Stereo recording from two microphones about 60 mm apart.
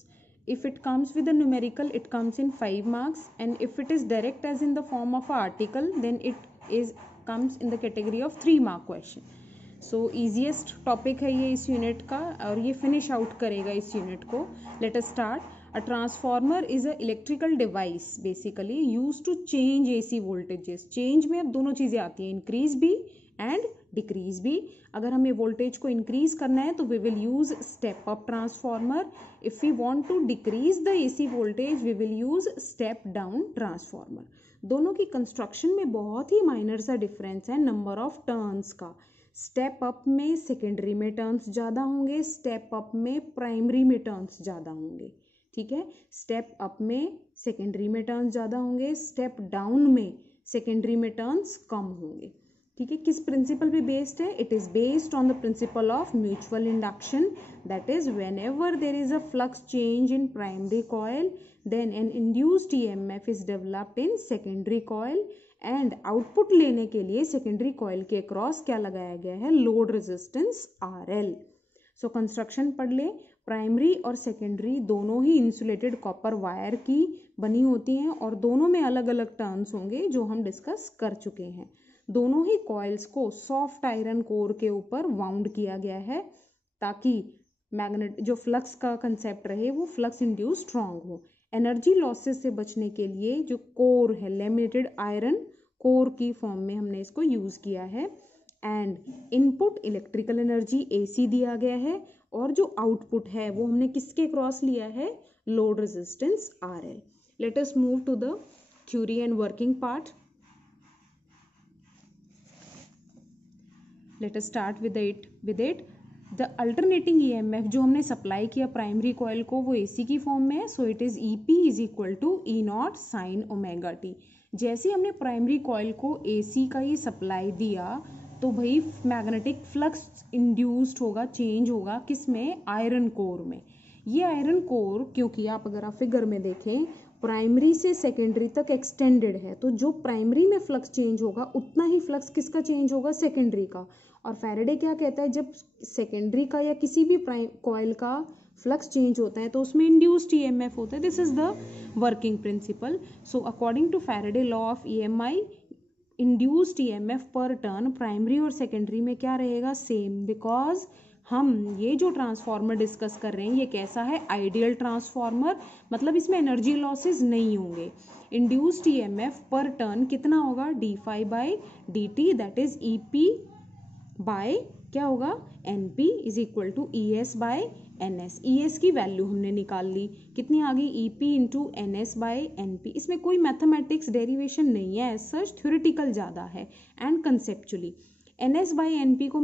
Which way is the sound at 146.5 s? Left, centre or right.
Left.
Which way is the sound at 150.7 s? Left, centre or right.
Left.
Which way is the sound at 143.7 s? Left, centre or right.
Left.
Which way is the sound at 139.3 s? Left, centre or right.
Left.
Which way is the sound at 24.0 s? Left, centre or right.
Left.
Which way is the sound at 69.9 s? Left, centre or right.
Left.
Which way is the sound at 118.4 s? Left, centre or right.
Left.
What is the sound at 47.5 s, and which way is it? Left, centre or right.
A woman's voice, left.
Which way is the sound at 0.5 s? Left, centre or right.
Left.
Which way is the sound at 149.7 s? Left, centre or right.
Centre.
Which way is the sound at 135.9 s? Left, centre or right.
Left.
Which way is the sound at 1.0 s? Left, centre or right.
Left.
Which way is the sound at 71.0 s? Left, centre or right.
Left.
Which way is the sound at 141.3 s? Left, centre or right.
Left.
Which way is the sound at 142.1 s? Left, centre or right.
Left.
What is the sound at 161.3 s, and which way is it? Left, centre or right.
A woman's voice, left.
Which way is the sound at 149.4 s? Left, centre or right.
Left.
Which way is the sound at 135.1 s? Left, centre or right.
Left.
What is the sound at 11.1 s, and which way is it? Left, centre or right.
A woman's voice, left.